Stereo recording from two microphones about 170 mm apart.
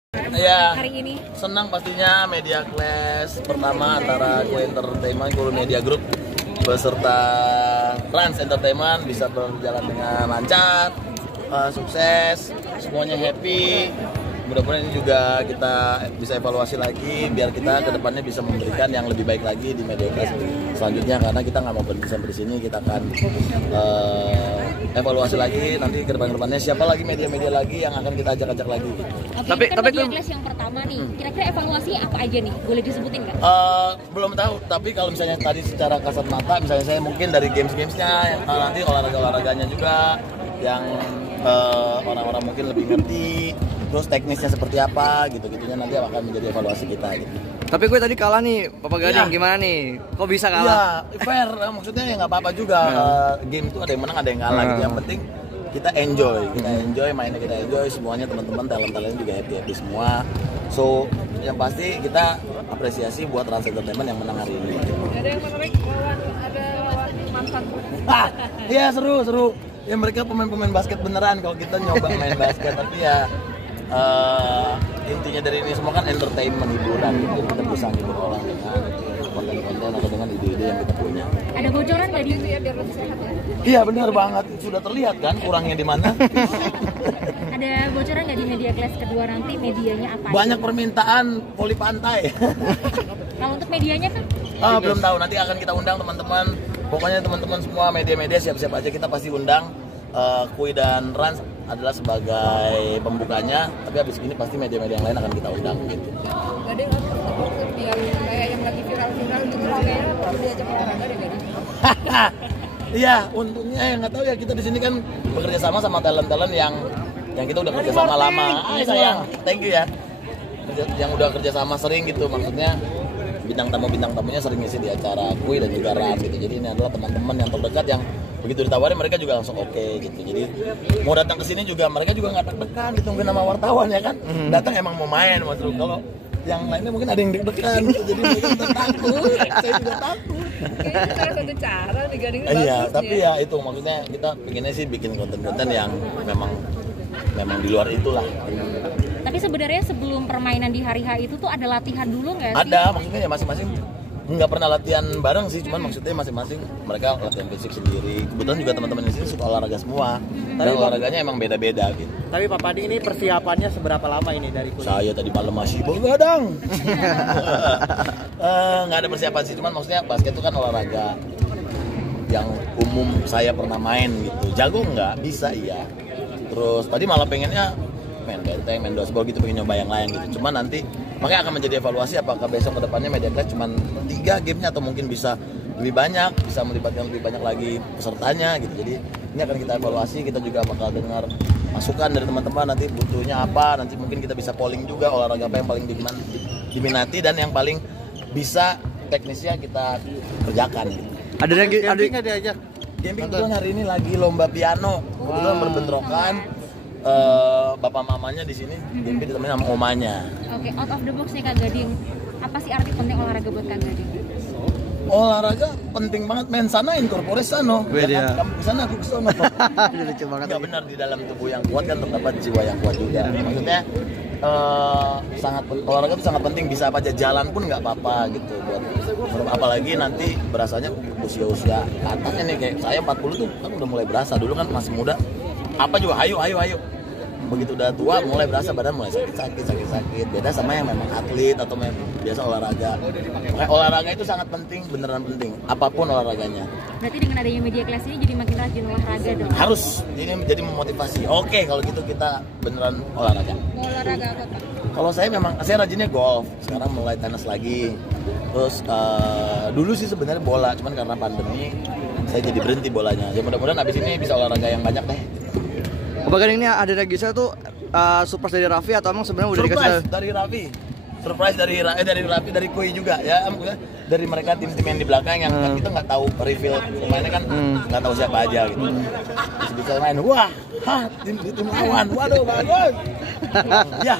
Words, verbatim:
Ya, hari ini senang pastinya Media Clash pertama antara Go Entertainment, Go Media Group beserta Trans Entertainment bisa berjalan dengan lancar, uh, sukses, semuanya happy. Mudah-mudahan ini juga kita bisa evaluasi lagi biar kita kedepannya bisa memberikan yang lebih baik lagi di Media Clash selanjutnya, karena kita nggak mau berhenti sampai di sini. Kita akan uh, evaluasi lagi nanti ke depan-depannya siapa lagi media-media lagi yang akan kita ajak-ajak lagi. Oke, tapi kan tapi Media Clash yang pertama nih, kira-kira evaluasi apa aja nih? Boleh disebutin nggak? Uh, belum tahu, tapi kalau misalnya tadi secara kasat mata, misalnya saya mungkin dari games-gamesnya, uh, nanti olahraga-olahraganya juga yang orang-orang uh, mungkin lebih ngerti, terus teknisnya seperti apa gitu-gitunya nanti akan menjadi evaluasi kita gitu. Tapi gue tadi kalah nih, Papa Gading, ya. Gimana nih? Kok bisa kalah? Ya, fair, maksudnya ya nggak apa-apa juga. Hmm. Uh, game itu ada yang menang, ada yang kalah hmm. gitu. Yang penting kita enjoy, kita enjoy, mainnya kita enjoy, semuanya teman-teman talent-talent juga happy-happy semua. So, yang pasti kita apresiasi buat Trans Entertainment yang menang hari ini. Ada yang menarik lawan, ada lawan mantan. Ah, iya seru, seru. Ya mereka pemain-pemain basket beneran kalau kita nyoba main basket, tapi ya uh, intinya dari ini semua kan entertainment, hiburan, jadi kita bisa ngibur orang dengan konten-konten atau dengan ide-ide yang kita punya. Ada bocoran nggak di ya biar lebih sehat ya? Iya benar banget, sudah terlihat kan kurangnya di mana. Ada bocoran nggak di Media Clash kedua nanti medianya apa? Banyak aja? Permintaan voli pantai. Kalau untuk medianya kan? Ah, belum tahu, nanti akan kita undang teman-teman. Pokoknya teman-teman semua media-media siap-siap aja, kita pasti undang. Uh, Kui dan Rans adalah sebagai pembukanya, tapi habis ini pasti media-media yang lain akan kita undang gitu. Gading yang kayak yang lagi viral-viral gitu kayak diajak olahraga deh Gading. Iya, untungnya ya nggak tahu ya, kita di sini kan bekerja sama sama talent-talent yang yang kita udah kerja sama lama. Ah sayang, thank you ya. Yang udah kerja sama sering gitu, maksudnya bintang tamu bintang tamunya sering ngisi di acara Kui dan juga Rans gitu. Jadi ini adalah teman-teman yang terdekat yang begitu ditawarin mereka juga langsung oke okay, gitu. Jadi mau datang ke sini juga mereka juga nggak deg-degan ditungguin sama wartawan ya kan. Mm-hmm. Datang emang mau main Mas Ru. Kalau yang lainnya mungkin ada yang deg-degan gitu. Jadi mereka takut. Saya juga takut. Kayaknya salah satu cara nih Gading bagus. Iya, tapi ya itu maksudnya kita pengennya sih bikin konten-konten yang memang memang di luar itulah. Tapi sebenarnya sebelum permainan di hari H itu tuh ada latihan dulu nggak sih? Ada, maksudnya ya masing-masing nggak pernah latihan bareng sih, cuman maksudnya masing-masing mereka latihan fisik sendiri. Kebetulan juga teman-teman di sini suka olahraga semua, dan tapi olahraganya emang beda-beda gitu. Tapi Pak Padi ini persiapannya seberapa lama ini dari kuliah? Saya tadi malam masih begadang. Nggak uh, ada persiapan sih, cuman maksudnya basket itu kan olahraga yang umum saya pernah main gitu. Jago nggak? Bisa iya. Terus tadi malah pengennya main benteng, main dodgeball gitu, pengen nyoba yang lain gitu. Cuman nanti makanya akan menjadi evaluasi apakah besok ke depannya Media Clash cuma tiga gamenya atau mungkin bisa lebih banyak, bisa melibatkan lebih banyak lagi pesertanya gitu. Jadi ini akan kita evaluasi, kita juga bakal dengar masukan dari teman-teman nanti butuhnya apa, nanti mungkin kita bisa polling juga olahraga apa yang paling diminati dan yang paling bisa teknisnya kita kerjakan gitu. Ada lagi ada nggak diajak? Camping kebetulan hari ini lagi lomba piano, kebetulan wow. berbentrokan. Uh, bapak mamanya di sini, Gempi ditemenin sama omanya. Oke, okay, out of the box nih Kak Gading. Apa sih arti penting olahraga buat Kak Gading? Olahraga penting banget, men sana incorpore sano. Ya, kamu kesana aku kesana. Lucu banget. Nggak benar, di dalam tubuh yang kuat kan terdapat jiwa yang kuat juga. Maksudnya uh, sangat olahraga itu sangat penting, bisa apa aja, jalan pun nggak apa-apa gitu buat. Apalagi nanti berasanya usia-usia atasnya nih kayak saya empat puluh tuh kan udah mulai berasa, dulu kan masih muda. Apa juga ayo ayo ayo begitu udah tua mulai berasa badan mulai sakit sakit sakit sakit beda sama yang memang atlet atau memang biasa olahraga. Makanya olahraga itu sangat penting, beneran penting apapun olahraganya. Berarti dengan adanya Media Clash ini jadi makin rajin olahraga dong? Harus, ini jadi memotivasi. Oke kalau gitu kita beneran olahraga. Olahraga apa Pak? Kalau saya memang saya rajinnya golf, sekarang mulai tenis lagi. Terus uh, dulu sih sebenarnya bola, cuman karena pandemi saya jadi berhenti bolanya. Ya mudah-mudahan abis ini bisa olahraga yang banyak deh. Apa Gading ini ada lagi saya tuh uh, surprise dari Raffi atau emang sebenarnya udah dikasih? Surprise dari Raffi, surprise dari eh, dari Raffi dari Kui juga ya, dari mereka tim-tim yang di belakang yang hmm. kan kita nggak tahu reveal pemainnya kan nggak hmm. tahu siapa aja gitu. Terus bisa main, wah, ha, tim tim lawan, waduh bagus. Ya.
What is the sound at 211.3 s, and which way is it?
Speech, 65° left (ahead or behind).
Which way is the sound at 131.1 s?
35° left (ahead or behind).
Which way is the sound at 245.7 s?
15° left (ahead or behind).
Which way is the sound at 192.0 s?
10° left (ahead or behind).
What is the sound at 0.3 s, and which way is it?
Speech, 30° left (ahead or behind).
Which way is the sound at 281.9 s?
10° left (ahead or behind).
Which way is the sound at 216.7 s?
40° left (ahead or behind).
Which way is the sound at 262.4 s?
15° left (ahead or behind).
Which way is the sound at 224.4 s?
15° left (ahead or behind).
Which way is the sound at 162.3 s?
30° left (ahead or behind).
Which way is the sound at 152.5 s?
25° left (ahead or behind).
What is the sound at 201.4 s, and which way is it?
A man's voice, 15° right (ahead or behind).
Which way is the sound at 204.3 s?
15° left (ahead or behind).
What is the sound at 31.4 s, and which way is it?
A woman's voice, 60° left (ahead or behind).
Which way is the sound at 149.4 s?
65° left (ahead or behind).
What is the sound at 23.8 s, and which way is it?
Music, 30° left (ahead or behind).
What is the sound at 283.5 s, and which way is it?
Speech, 25° right (ahead or behind).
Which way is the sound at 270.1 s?
15° left (ahead or behind).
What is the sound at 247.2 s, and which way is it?
Speech, 70° left (ahead or behind).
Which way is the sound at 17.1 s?
35° left (ahead or behind).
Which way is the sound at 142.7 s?
25° left (ahead or behind).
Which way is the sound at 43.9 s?
20° left (ahead or behind).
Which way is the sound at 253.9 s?
65° left (ahead or behind).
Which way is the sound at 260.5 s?
10° left (ahead or behind).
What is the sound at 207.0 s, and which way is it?
Mantra, 5° left (ahead or behind).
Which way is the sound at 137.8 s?
15° right (ahead or behind).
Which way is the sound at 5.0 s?
30° left (ahead or behind).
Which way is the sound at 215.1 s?
10° left (ahead or behind).